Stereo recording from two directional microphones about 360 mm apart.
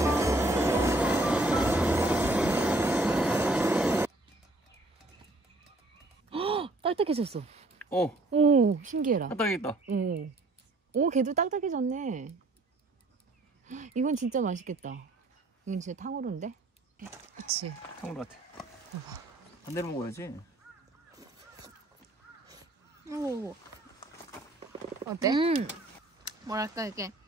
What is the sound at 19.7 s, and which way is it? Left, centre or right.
Speech, centre.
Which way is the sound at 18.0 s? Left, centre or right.
Centre.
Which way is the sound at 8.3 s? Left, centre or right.
Centre.